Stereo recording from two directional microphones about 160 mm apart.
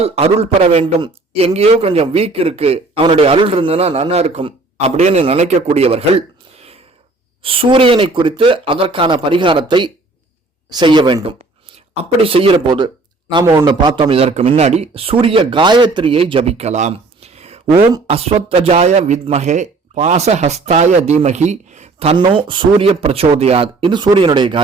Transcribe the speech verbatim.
அருள் பெற வேண்டும், எங்கேயோ கொஞ்சம் வீக் இருக்கு, அவனுடைய அருள் இருந்ததுன்னா நல்லா இருக்கும் அப்படின்னு நினைக்கக்கூடியவர்கள் சூரியனை குறித்து அதற்கான பரிகாரத்தை செய்ய வேண்டும். அப்படி செய்கிற போது நாம் ஒன்று பார்த்தோம், இதற்கு முன்னாடி சூரிய காயத்ரியை ஜபிக்கலாம். ஓம் அஸ்வத்தஜாய வித்மகே பாசஹஸ்தாய தீமகி தன்னோ சூரிய பிரச்சோதயாத். இது சூரியனுடைய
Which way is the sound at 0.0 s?
40° right (ahead or behind).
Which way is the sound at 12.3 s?
35° right (ahead or behind).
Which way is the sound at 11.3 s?
40° right (ahead or behind).